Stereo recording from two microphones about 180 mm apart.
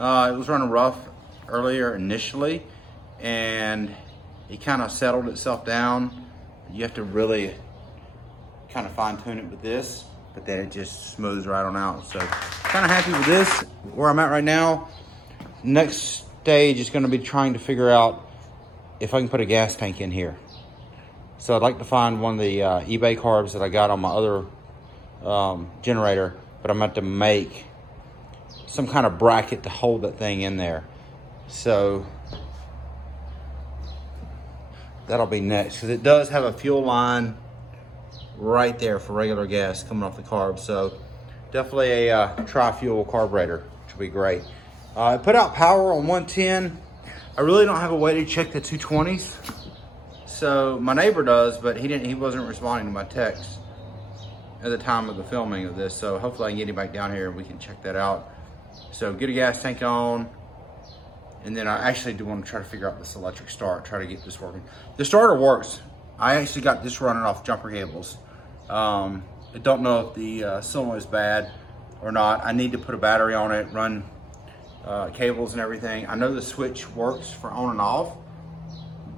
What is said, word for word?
Uh, it was running rough earlier initially, and it kind of settled itself down. You have to really kind of fine tune it with this, but then it just smooths right on out. So kind of happy with this, where I'm at right now. Next stage is going to be trying to figure out if I can put a gas tank in here. So I'd like to find one of the uh, eBay carbs that I got on my other um, generator, but I'm going to have to make some kind of bracket to hold that thing in there. So that'll be next, because it does have a fuel line right there for regular gas coming off the carb. So definitely a uh, tri-fuel carburetor, which will be great. Uh, I put out power on one ten. I really don't have a way to check the two twenties. So my neighbor does, but he didn't. He wasn't responding to my text at the time of the filming of this. So hopefully I can get him back down here and we can check that out. So get a gas tank on, and then I actually do want to try to figure out this electric start, try to get this working. The starter works. I actually got this running off jumper cables. Um, I don't know if the uh, solenoid is bad or not. I need to put a battery on it, run uh, cables and everything. I know the switch works for on and off,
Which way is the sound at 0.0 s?
5° left (ahead or behind).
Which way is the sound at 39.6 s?
Centre (ahead or behind).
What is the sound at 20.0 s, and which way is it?
Speech, 5° left (ahead or behind).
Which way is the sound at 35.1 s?
15° left (ahead or behind).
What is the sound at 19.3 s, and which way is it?
Speech, 10° left (ahead or behind).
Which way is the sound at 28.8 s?
10° left (ahead or behind).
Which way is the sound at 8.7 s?
10° left (ahead or behind).